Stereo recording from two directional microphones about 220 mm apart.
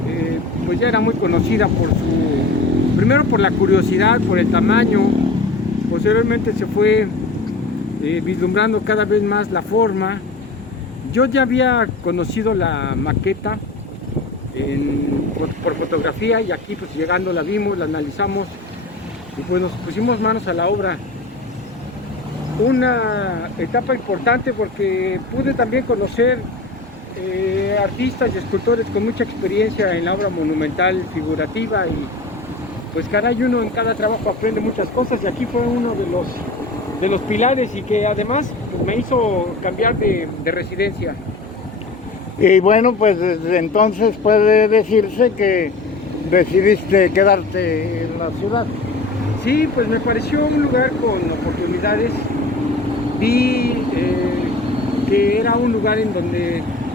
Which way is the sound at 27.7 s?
50° left (ahead or behind).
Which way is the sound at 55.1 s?
40° left (ahead or behind).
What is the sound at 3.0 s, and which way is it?
Speech, 55° left (ahead or behind).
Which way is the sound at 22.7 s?
55° left (ahead or behind).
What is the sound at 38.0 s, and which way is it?
Speech, 30° left (ahead or behind).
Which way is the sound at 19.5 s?
50° left (ahead or behind).